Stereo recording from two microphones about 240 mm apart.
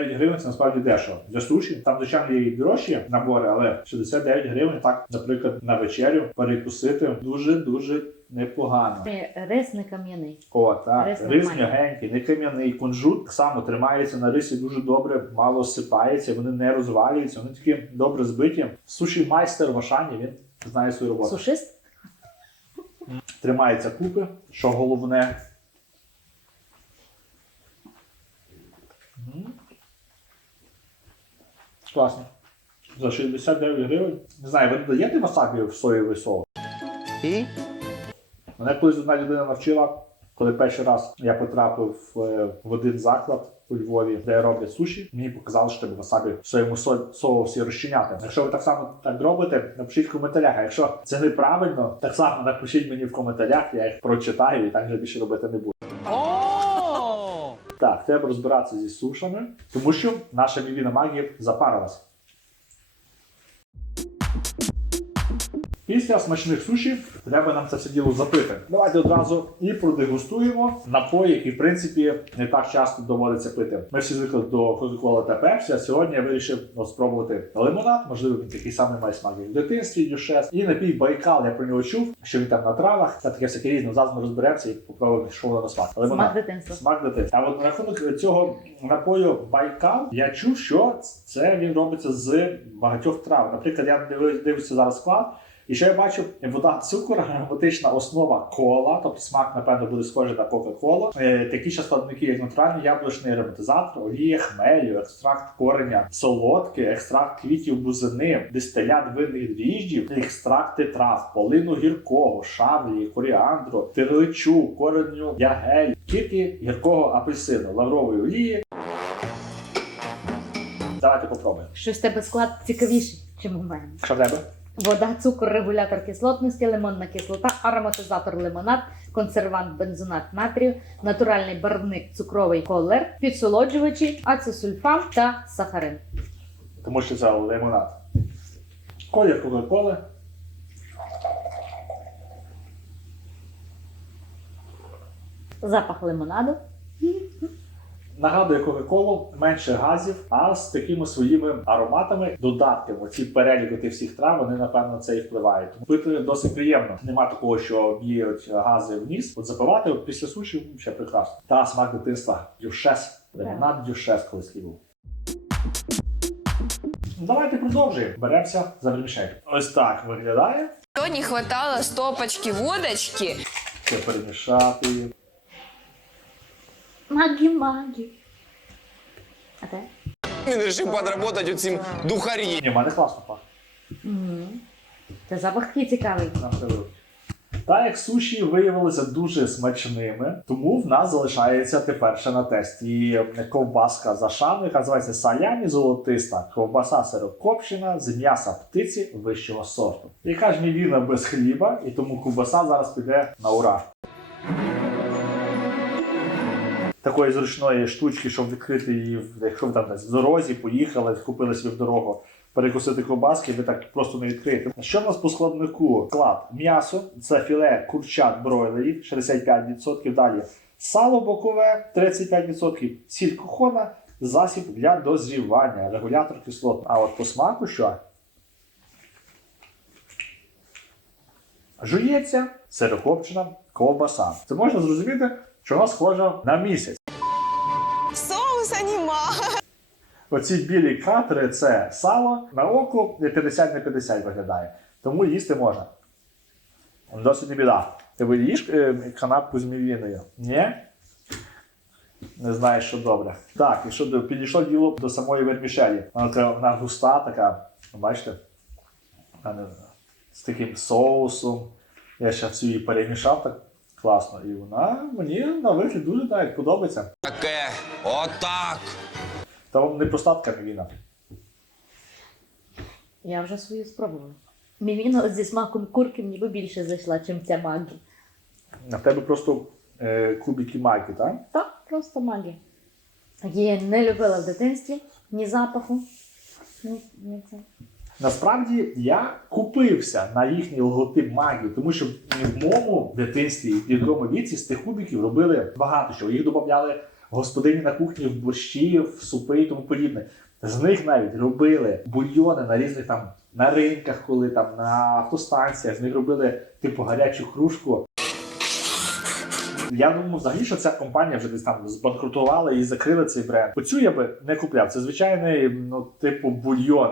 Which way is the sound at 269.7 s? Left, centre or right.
Right.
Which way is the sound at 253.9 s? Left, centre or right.
Centre.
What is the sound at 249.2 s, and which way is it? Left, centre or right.
Speech, centre.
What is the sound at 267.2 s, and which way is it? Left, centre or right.
Speech, centre.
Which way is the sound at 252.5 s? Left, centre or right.
Right.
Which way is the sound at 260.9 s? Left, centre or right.
Right.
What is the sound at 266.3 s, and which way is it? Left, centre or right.
Speech, right.